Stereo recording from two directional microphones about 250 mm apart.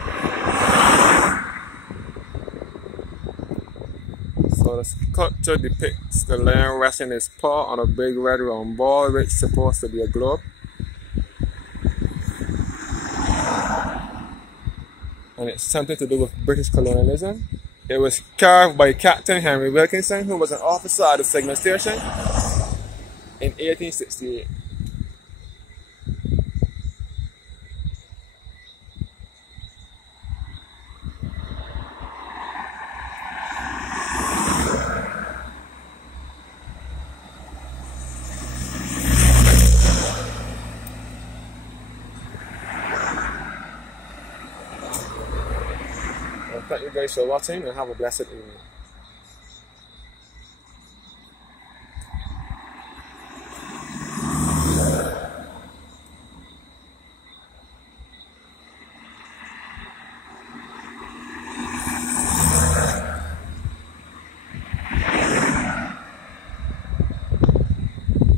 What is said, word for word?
So the sculpture depicts the lion resting his paw on a big red round ball, which is supposed to be a globe. And it's something to do with British colonialism. It was carved by Captain Henry Wilkinson, who was an officer at the signal station in eighteen sixty-eight. Thank you guys for watching and have a blessed evening.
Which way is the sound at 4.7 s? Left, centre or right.
Centre.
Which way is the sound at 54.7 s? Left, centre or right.
Left.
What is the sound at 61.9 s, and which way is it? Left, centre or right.
Vehicle, centre.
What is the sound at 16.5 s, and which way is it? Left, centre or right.
Speech, centre.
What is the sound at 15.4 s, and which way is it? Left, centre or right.
Speech, centre.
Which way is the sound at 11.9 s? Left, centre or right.
Left.